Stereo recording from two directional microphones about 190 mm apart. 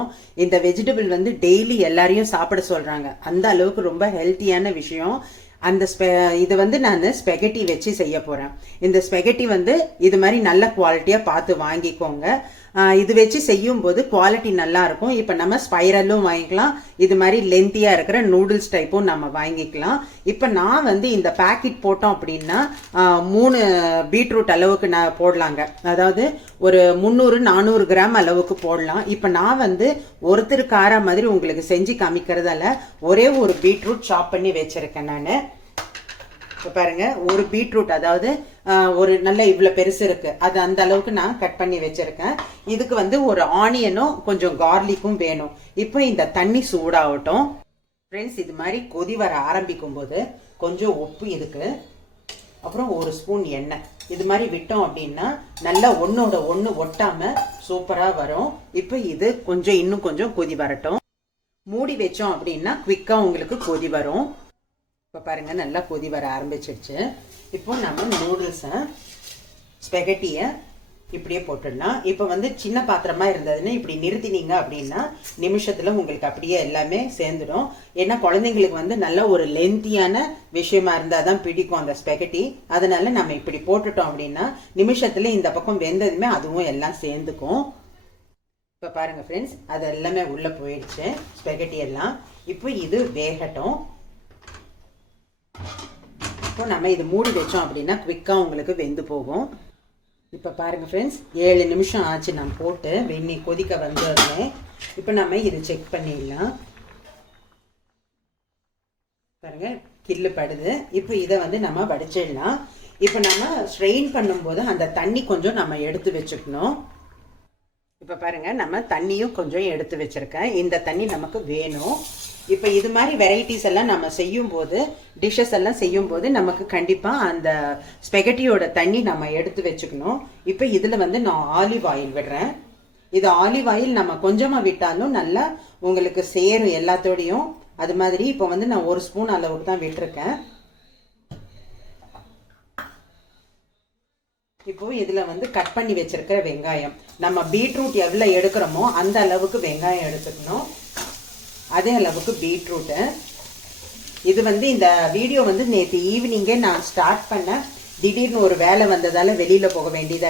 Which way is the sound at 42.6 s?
Centre (ahead or behind).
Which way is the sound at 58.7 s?
15° left (ahead or behind).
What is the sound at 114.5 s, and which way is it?
Speech, 30° left (ahead or behind).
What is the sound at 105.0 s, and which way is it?
Speech, 35° left (ahead or behind).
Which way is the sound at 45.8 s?
20° left (ahead or behind).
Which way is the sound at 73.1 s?
35° left (ahead or behind).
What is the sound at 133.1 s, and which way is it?
Speech, 25° left (ahead or behind).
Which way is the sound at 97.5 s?
25° left (ahead or behind).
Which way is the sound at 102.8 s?
35° left (ahead or behind).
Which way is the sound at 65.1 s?
15° left (ahead or behind).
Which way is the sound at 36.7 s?
Centre (ahead or behind).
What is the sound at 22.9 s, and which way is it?
Speech, 20° left (ahead or behind).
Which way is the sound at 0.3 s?
20° left (ahead or behind).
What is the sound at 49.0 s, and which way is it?
Speech, 15° left (ahead or behind).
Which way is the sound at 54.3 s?
30° left (ahead or behind).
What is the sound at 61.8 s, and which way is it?
Speech, 15° left (ahead or behind).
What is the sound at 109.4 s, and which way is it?
Speech, 35° left (ahead or behind).